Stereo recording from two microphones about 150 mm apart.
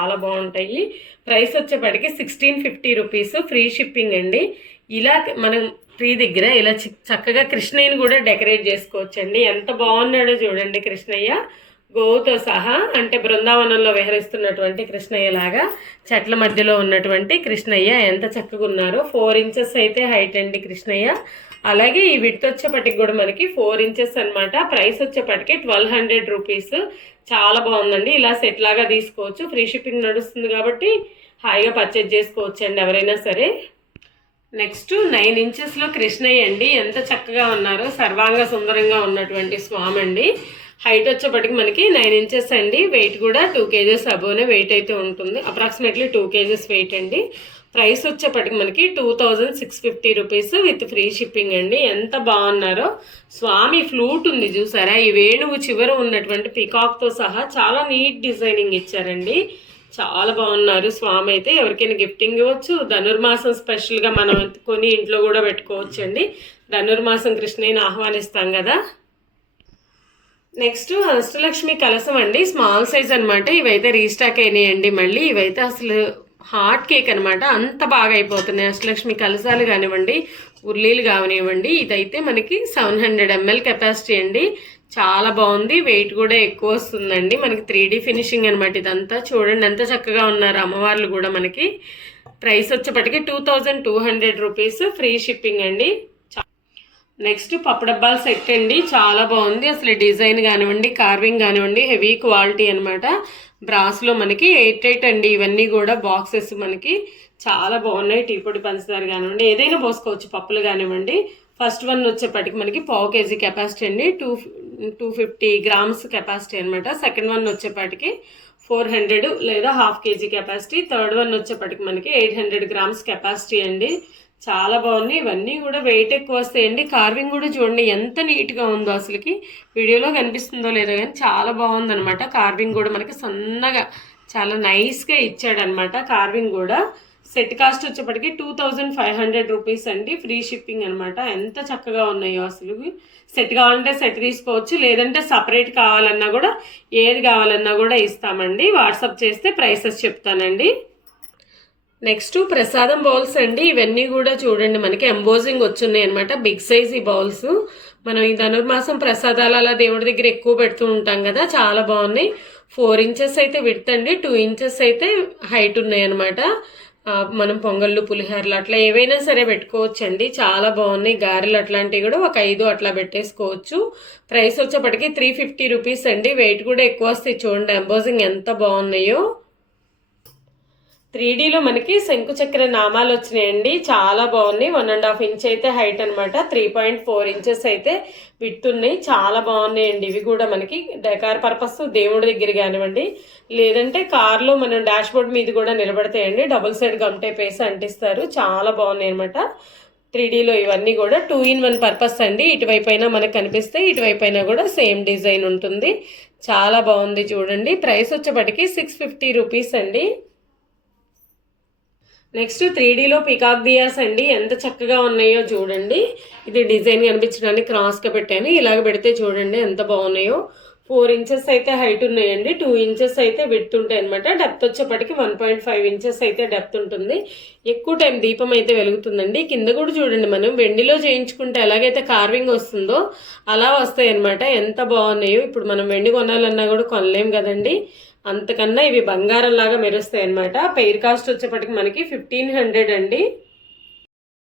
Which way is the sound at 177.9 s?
45° left (ahead or behind).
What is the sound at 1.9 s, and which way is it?
A woman's voice, 10° left (ahead or behind).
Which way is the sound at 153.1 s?
45° left (ahead or behind).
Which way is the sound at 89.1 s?
55° left (ahead or behind).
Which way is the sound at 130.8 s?
70° left (ahead or behind).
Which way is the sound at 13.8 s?
55° left (ahead or behind).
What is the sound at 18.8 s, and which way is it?
A woman's voice, 70° left (ahead or behind).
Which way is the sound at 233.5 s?
45° left (ahead or behind).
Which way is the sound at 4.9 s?
75° left (ahead or behind).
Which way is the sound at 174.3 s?
45° left (ahead or behind).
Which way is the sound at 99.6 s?
90° left.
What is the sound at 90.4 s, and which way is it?
A woman's voice, 75° left (ahead or behind).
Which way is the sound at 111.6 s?
55° left (ahead or behind).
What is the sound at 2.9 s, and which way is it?
Speech, 80° left.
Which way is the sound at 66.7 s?
60° left (ahead or behind).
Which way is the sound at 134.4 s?
60° left (ahead or behind).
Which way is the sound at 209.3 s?
35° left (ahead or behind).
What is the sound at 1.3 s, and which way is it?
A woman's voice, 75° left (ahead or behind).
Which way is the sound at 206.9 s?
40° left (ahead or behind).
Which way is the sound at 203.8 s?
5° right (ahead or behind).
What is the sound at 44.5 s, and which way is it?
A woman's voice, 60° left (ahead or behind).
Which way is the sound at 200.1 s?
40° left (ahead or behind).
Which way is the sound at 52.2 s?
50° left (ahead or behind).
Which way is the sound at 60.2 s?
65° left (ahead or behind).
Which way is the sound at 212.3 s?
35° left (ahead or behind).